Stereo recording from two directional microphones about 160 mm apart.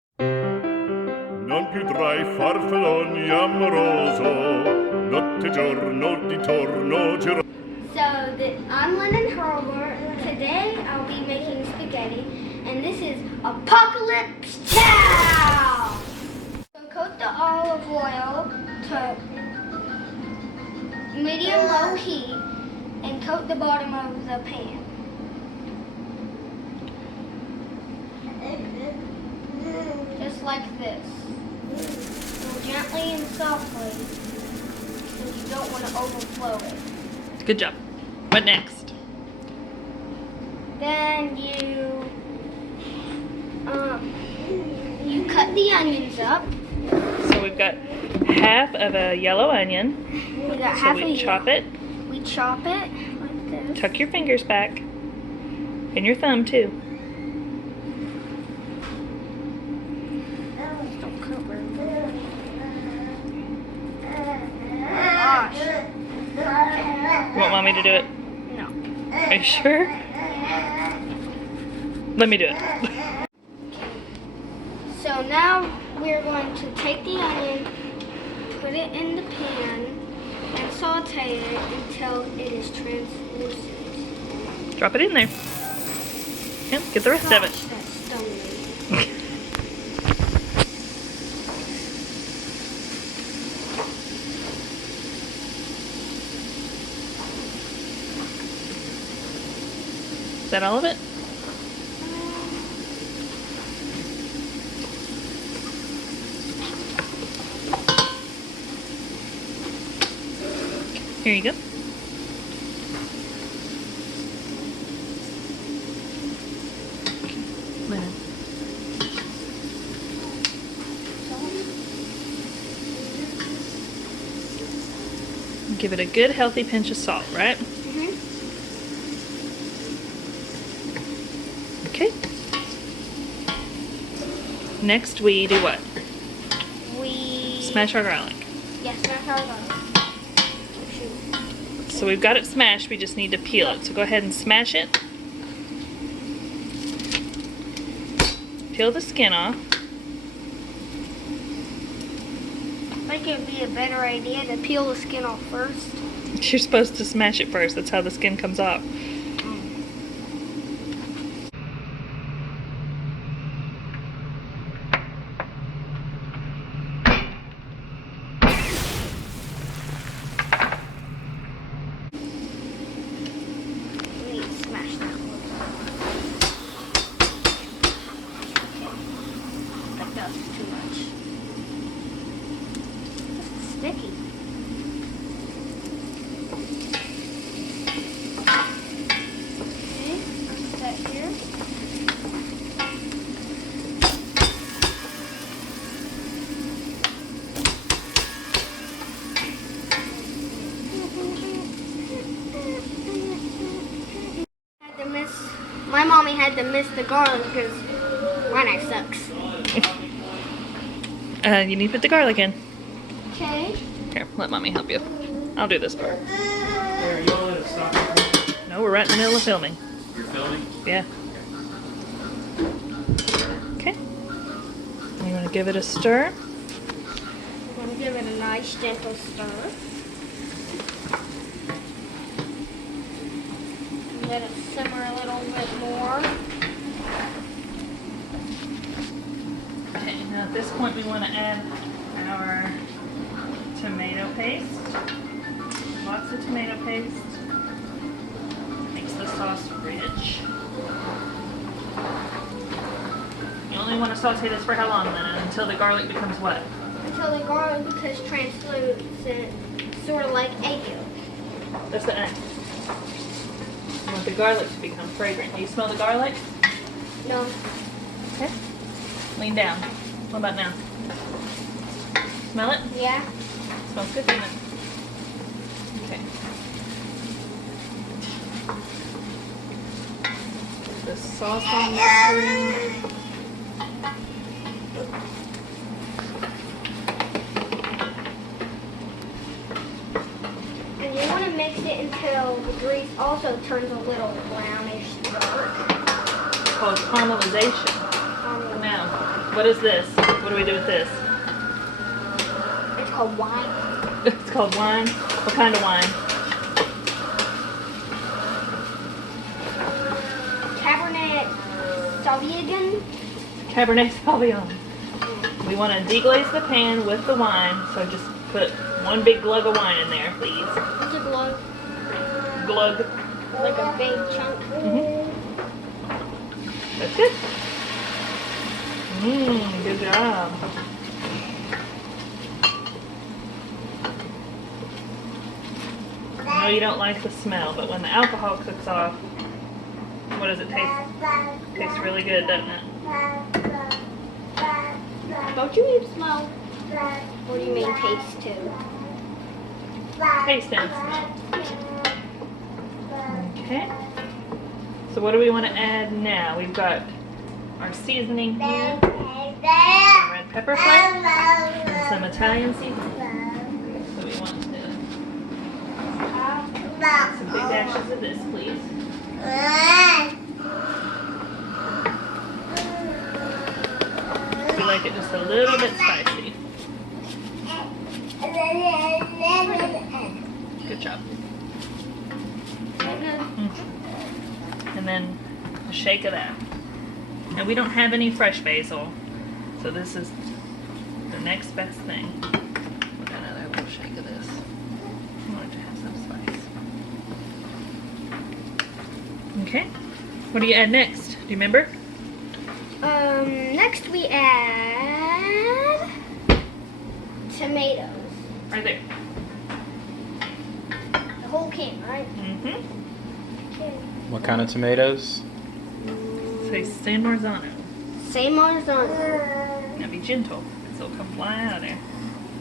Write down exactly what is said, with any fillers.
Non più tra i farfalloni amoroso, notte giorno di torno giro. So the, I'm Lennon Hurlburt. Today I'll be making spaghetti, and this is Apocalypse Chow! So coat the olive oil to medium-low heat and coat the bottom of the pan. Just like this. So gently and softly, because you don't want to overflow it. Good job. What next? Then you um you cut the onions up. So we've got half of a yellow onion. We got so half we chop it. We chop it like this. Tuck your fingers back. And your thumb too. Want mommy to do it? No. Are you sure? Let me do it. So now we're going to take the onion, put it in the pan, and saute it until it is translucent. Drop it in there. Yep, get the rest Gosh, of it. That's stunning. Is that all of it? Here you go. Lennon. Give it a good healthy pinch of salt, right? Okay. Next we do what? We smash our garlic. Yes, smash our garlic. So we've got it smashed, we just need to peel it. So go ahead and smash it. Peel the skin off. I think it'd be a better idea to peel the skin off first. You're supposed to smash it first, that's how the skin comes off. Too much. This is sticky. Okay, put that here. Had to miss. My mommy had to miss the garlic because my knife sucks. Uh, you need to put the garlic in. Okay. Here, let mommy help you. I'll do this part. No, we're right in the middle of filming. You're filming? Yeah. Okay. You want to give it a stir? I'm going to give it a nice gentle stir. Let it simmer a little bit more. Okay, now at this point we want to add our tomato paste. Lots of tomato paste. Makes the sauce rich. You only want to saute this for how long then? Until the garlic becomes what? Until the garlic becomes translucent, sort of like egg yolk. That's the end. You want the garlic to become fragrant. Do you smell the garlic? No. Okay. Lean down. What about now? Smell it? Yeah. Smells good, doesn't it? Okay. Get the sauce on the string. And you want to mix it until the grease also turns a little brownish dark. It's called caramelization. Um, now, what is this? What do we do with this? It's called wine. It's called wine? What kind of wine? Cabernet Sauvignon. Cabernet Sauvignon. We want to deglaze the pan with the wine, so just put one big glug of wine in there, please. What's a glug? Glug. Like a big chunk. Mm-hmm. That's good. Mmm, good job. I know you don't like the smell, but when the alcohol cooks off, what does it taste? It tastes really good, doesn't it? Don't you mean smell? Or do you mean taste too? Taste and smell. Okay. So what do we want to add now? We've got our seasoning here. Some red pepper flakes and some Italian seasoning. So we want to add some big dashes of this, please. We like it just a little bit spicy. Good job. Mm. And then a shake of that. And we don't have any fresh basil, so this is the next best thing. With another little shake of this. I want it to have some spice. Okay. What do you add next? Do you remember? Um, next we add tomatoes. Right there. The whole can, right? Mm-hmm. Okay. What kind of tomatoes? Say San Marzano. San Marzano. Now be gentle, because they'll come flying out of there.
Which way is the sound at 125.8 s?
Centre (ahead or behind).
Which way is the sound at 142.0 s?
Centre (ahead or behind).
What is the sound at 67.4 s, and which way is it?
Speech, 10° left (ahead or behind).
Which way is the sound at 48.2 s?
10° left (ahead or behind).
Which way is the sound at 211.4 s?
Centre (ahead or behind).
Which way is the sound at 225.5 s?
5° right (ahead or behind).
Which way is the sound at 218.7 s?
10° right (ahead or behind).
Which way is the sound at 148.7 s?
5° left (ahead or behind).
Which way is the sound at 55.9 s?
10° left (ahead or behind).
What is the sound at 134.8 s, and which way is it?
Speech, centre (ahead or behind).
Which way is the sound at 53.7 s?
10° left (ahead or behind).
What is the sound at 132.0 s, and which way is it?
Stir, 5° left (ahead or behind).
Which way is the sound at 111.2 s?
Centre (ahead or behind).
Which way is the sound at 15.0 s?
Centre (ahead or behind).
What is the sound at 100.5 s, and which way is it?
Speech, centre (ahead or behind).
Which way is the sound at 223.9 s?
15° right (ahead or behind).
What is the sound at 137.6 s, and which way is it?
Speech, centre (ahead or behind).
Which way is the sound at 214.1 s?
Centre (ahead or behind).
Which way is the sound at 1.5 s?
Centre (ahead or behind).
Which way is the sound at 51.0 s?
10° left (ahead or behind).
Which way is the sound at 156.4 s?
Centre (ahead or behind).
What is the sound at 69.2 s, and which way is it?
Speech, 10° left (ahead or behind).